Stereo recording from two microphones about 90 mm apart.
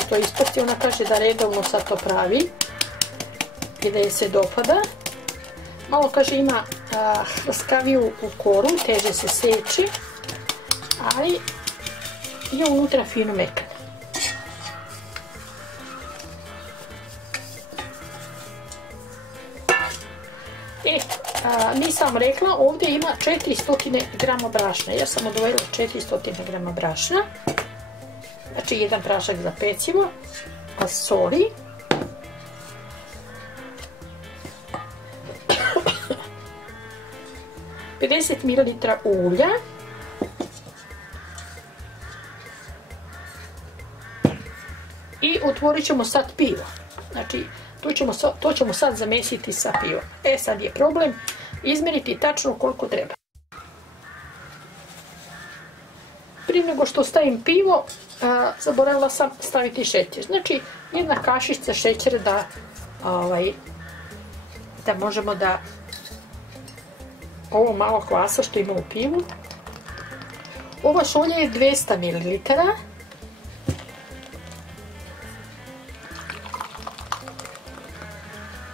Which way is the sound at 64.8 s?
30° left (ahead or behind).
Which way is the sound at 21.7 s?
45° left (ahead or behind).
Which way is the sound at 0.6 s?
55° left (ahead or behind).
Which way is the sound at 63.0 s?
35° left (ahead or behind).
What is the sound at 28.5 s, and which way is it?
Speech, 45° left (ahead or behind).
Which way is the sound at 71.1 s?
40° left (ahead or behind).